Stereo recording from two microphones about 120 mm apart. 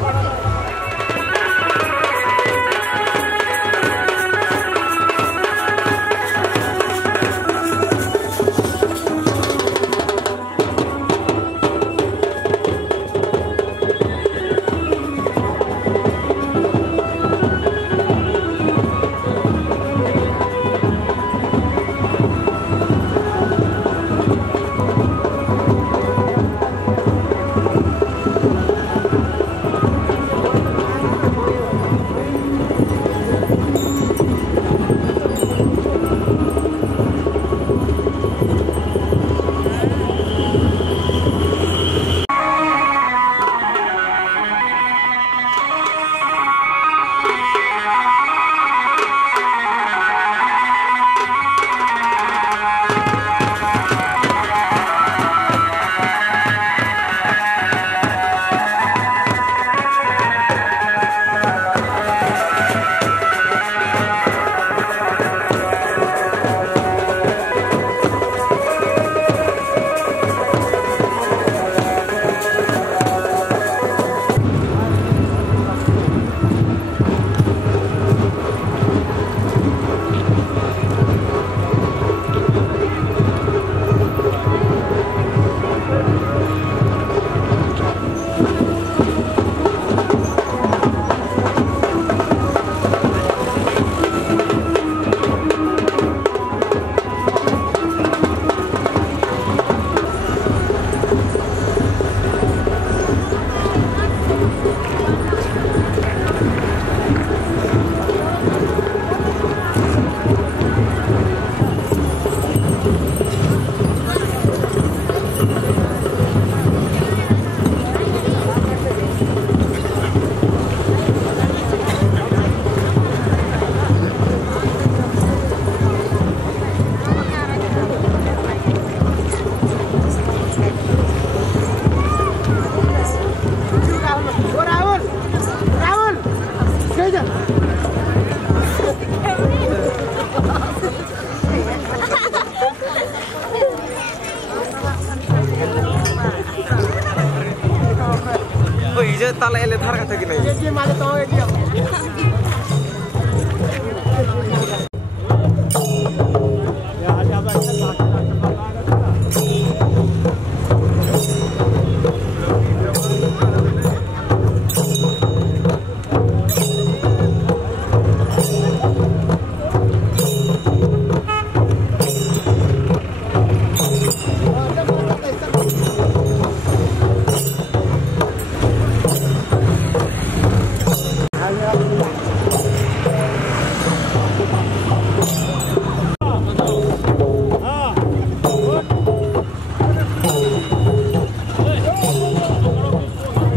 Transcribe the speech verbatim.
तल यसले थर्का थियो कि नै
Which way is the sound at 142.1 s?
45° left (ahead or behind).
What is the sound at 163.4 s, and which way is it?
Music, 30° left (ahead or behind).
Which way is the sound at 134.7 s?
5° left (ahead or behind).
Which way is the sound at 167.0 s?
50° left (ahead or behind).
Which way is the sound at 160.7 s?
40° left (ahead or behind).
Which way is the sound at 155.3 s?
35° left (ahead or behind).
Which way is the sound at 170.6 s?
30° left (ahead or behind).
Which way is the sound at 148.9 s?
Centre (ahead or behind).